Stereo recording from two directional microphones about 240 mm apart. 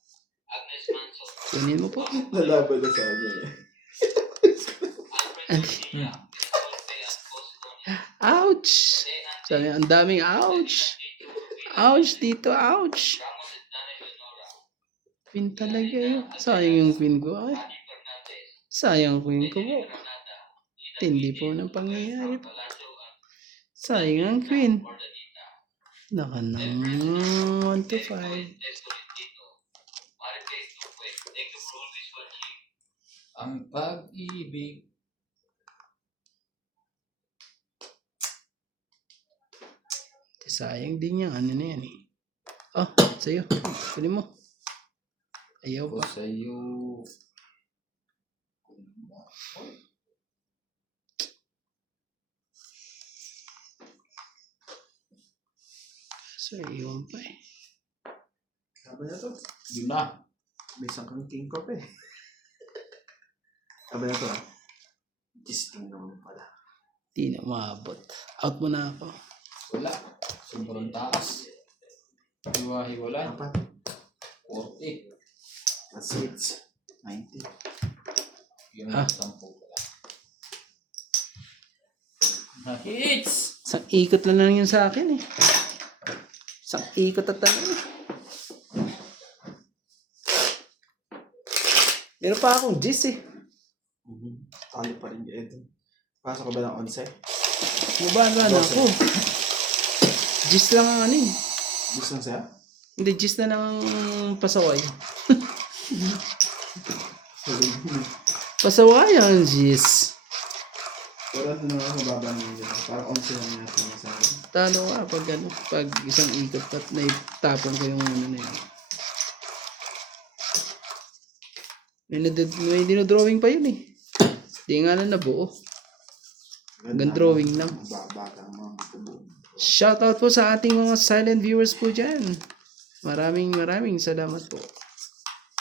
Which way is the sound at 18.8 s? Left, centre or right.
Right.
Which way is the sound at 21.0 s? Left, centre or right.
Right.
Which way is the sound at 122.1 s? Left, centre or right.
Right.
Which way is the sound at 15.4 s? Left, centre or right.
Right.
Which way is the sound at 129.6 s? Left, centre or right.
Right.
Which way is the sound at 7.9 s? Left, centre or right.
Right.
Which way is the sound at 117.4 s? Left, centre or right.
Right.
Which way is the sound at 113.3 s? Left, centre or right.
Centre.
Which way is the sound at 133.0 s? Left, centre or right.
Right.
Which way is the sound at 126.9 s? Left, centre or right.
Right.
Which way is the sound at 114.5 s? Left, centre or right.
Right.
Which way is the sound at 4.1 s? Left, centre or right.
Centre.